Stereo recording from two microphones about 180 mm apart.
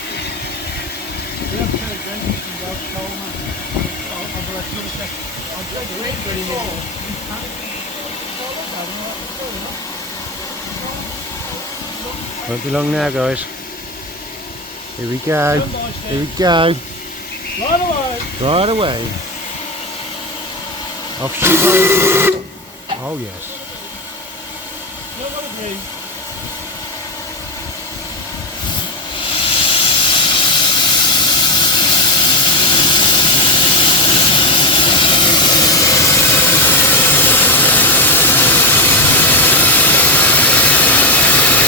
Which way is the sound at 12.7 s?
5° right (ahead or behind).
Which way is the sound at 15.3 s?
15° right (ahead or behind).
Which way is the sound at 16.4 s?
25° right (ahead or behind).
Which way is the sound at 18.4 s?
30° right (ahead or behind).